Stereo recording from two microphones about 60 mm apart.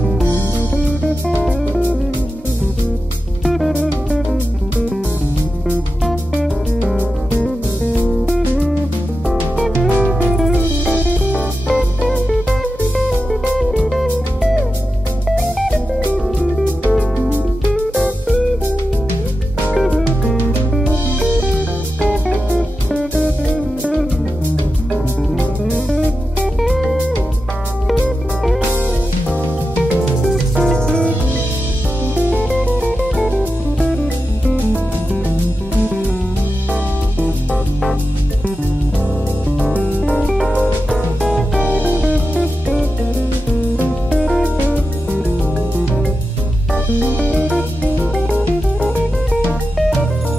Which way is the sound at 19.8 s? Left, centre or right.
Centre.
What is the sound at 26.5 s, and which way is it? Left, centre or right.
Music, centre.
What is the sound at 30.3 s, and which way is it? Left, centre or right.
Music, centre.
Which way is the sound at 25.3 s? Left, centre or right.
Left.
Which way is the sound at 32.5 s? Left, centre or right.
Centre.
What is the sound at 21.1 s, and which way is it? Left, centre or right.
Music, right.